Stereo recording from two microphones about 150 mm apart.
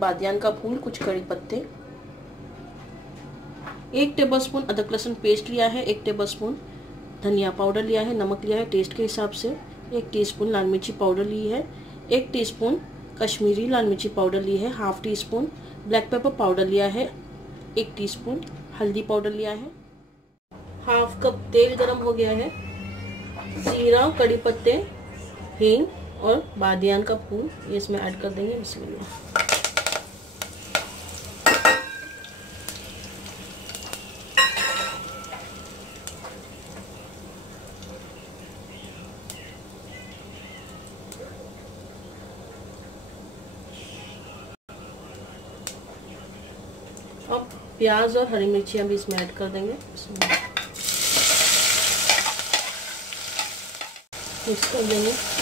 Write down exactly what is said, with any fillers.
बादियान का फूल, कुछ कड़ी पत्ते, एक टेबलस्पून अदरक लहसुन पेस्ट लिया है, एक टेबलस्पून धनिया पाउडर लिया है, नमक लिया है टेस्ट के हिसाब से, एक टीस्पून लाल मिर्ची पाउडर ली है, एक टीस्पून कश्मीरी लाल मिर्ची पाउडर ली है, half tea spoon black pepper powder लिया है, एक टीस्पून हल्दी पाउडर लिया है। हाफ कप तेल गरम हो गया है। जीरा, कड़ी पत्ते, हींग और बादियान का फूल ये इसमें ऐड कर देंगे। बिस्मिल्लाह। अब प्याज और हरी मिर्चियाँ भी इसमें ऐड कर देंगे। मिक्स कर देंगे।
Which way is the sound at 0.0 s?
Centre (ahead or behind).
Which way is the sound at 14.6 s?
5° left (ahead or behind).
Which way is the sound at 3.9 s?
5° left (ahead or behind).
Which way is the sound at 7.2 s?
5° left (ahead or behind).